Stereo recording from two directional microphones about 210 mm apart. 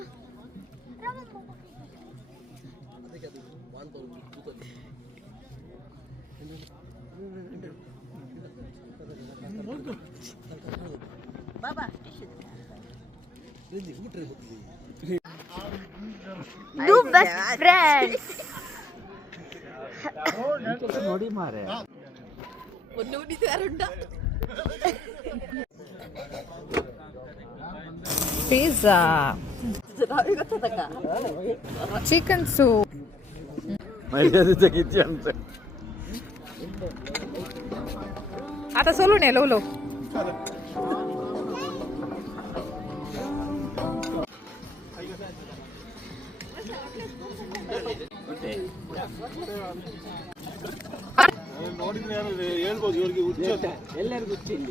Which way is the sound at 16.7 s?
15° right (ahead or behind).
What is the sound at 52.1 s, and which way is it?
Speech, 5° left (ahead or behind).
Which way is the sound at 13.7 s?
50° right (ahead or behind).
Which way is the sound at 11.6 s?
10° left (ahead or behind).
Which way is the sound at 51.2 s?
Centre (ahead or behind).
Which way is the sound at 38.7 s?
10° right (ahead or behind).